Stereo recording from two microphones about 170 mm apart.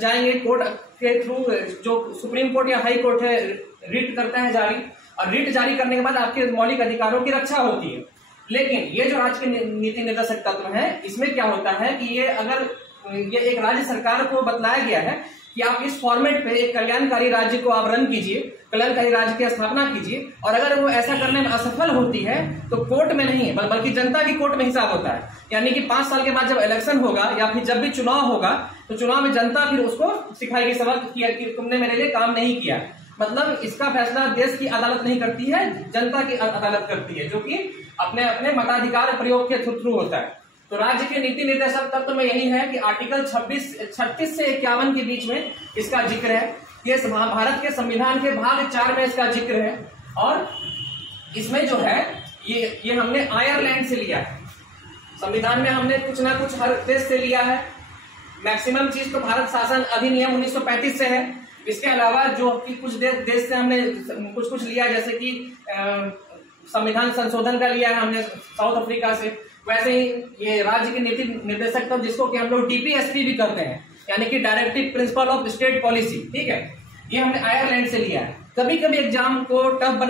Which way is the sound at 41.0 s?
Centre (ahead or behind).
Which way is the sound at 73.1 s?
20° left (ahead or behind).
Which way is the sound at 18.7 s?
20° left (ahead or behind).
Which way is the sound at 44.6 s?
20° left (ahead or behind).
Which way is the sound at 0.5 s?
Centre (ahead or behind).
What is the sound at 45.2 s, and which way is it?
A man's voice, centre (ahead or behind).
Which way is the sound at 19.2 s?
Centre (ahead or behind).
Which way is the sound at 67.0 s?
Centre (ahead or behind).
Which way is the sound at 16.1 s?
20° left (ahead or behind).